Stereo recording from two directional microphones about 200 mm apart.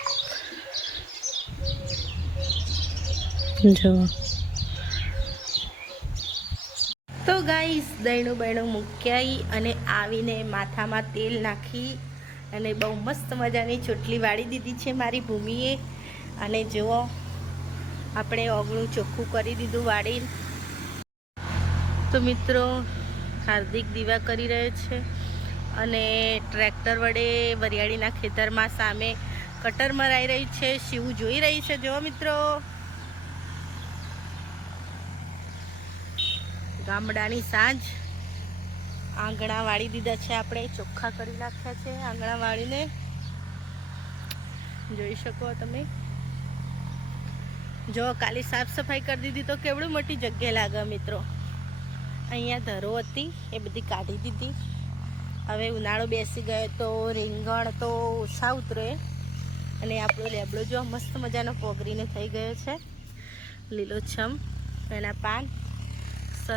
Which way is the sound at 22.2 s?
5° left (ahead or behind).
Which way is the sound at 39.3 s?
5° left (ahead or behind).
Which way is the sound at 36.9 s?
5° left (ahead or behind).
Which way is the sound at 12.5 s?
Centre (ahead or behind).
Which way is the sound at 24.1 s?
Centre (ahead or behind).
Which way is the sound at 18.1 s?
5° left (ahead or behind).